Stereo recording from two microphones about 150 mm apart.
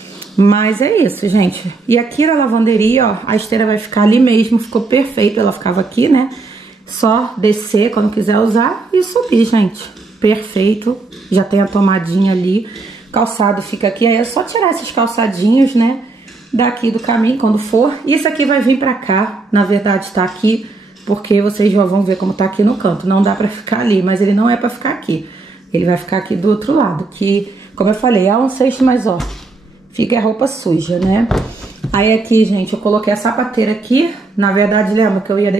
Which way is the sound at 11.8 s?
35° right (ahead or behind).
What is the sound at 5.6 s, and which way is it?
Speech, 25° left (ahead or behind).